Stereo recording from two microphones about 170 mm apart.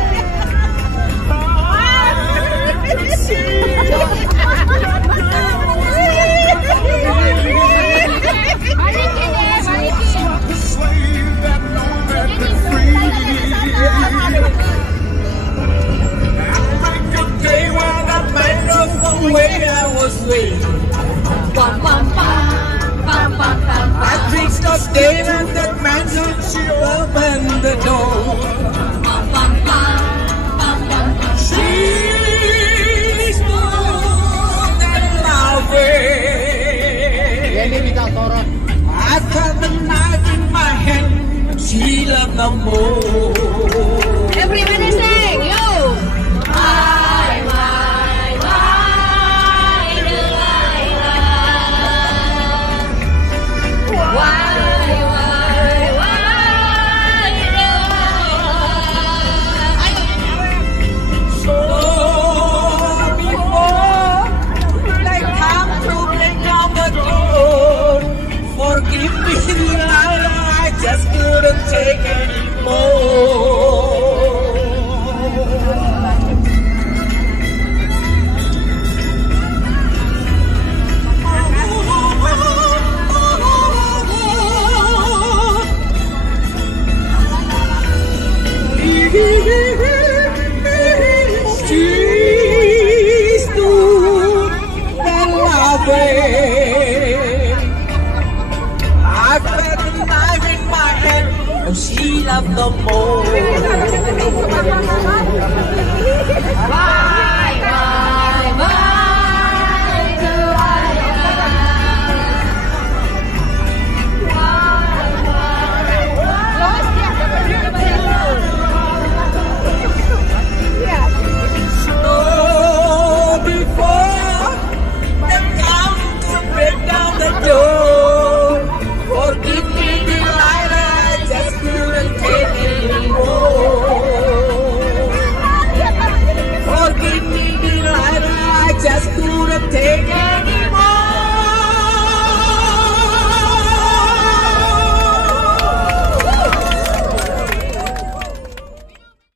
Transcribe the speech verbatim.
I fixed a stain and that man said she opened the door. She's more than my way. I felt the knife in my hand, she loved no more. Everybody sing, yo! I, I, I, Delilah. Why, why, why, Delilah. So before they come to break down the door, forgive me, Delilah, I just couldn't take anymore. She's too away. I felt the knife in my hand, oh, she loved the more. Bye, bye, bye, Delilah. Bye, bye, so before they come to break down the door, forgive me, Delilah, I just couldn't take anymore. Forgive me, Delilah, I just couldn't take anymore.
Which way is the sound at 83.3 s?
20° left (ahead or behind).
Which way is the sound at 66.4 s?
35° left (ahead or behind).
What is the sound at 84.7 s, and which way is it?
Opera, 40° left (ahead or behind).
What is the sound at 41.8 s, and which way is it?
Music, 40° left (ahead or behind).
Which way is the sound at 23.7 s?
Centre (ahead or behind).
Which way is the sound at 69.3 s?
40° left (ahead or behind).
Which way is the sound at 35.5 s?
15° left (ahead or behind).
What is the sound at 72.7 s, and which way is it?
Music, 35° left (ahead or behind).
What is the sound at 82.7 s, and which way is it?
Music, centre (ahead or behind).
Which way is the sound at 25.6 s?
20° left (ahead or behind).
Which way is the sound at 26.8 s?
20° left (ahead or behind).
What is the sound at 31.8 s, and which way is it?
Music, 40° left (ahead or behind).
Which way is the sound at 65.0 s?
20° left (ahead or behind).